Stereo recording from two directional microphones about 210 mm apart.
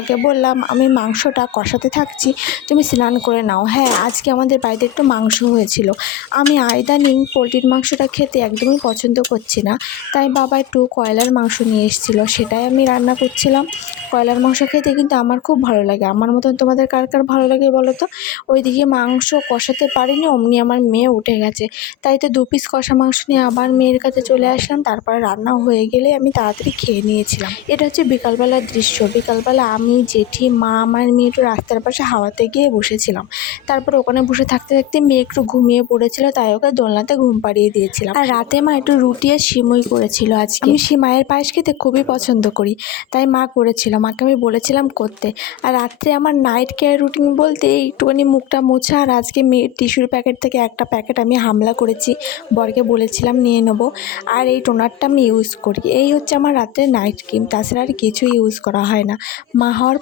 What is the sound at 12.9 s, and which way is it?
Speech, 45° left (ahead or behind).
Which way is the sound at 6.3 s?
50° left (ahead or behind).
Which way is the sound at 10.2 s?
50° left (ahead or behind).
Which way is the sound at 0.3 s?
45° left (ahead or behind).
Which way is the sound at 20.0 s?
45° left (ahead or behind).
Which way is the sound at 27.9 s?
45° left (ahead or behind).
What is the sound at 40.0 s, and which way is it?
Speech, 45° left (ahead or behind).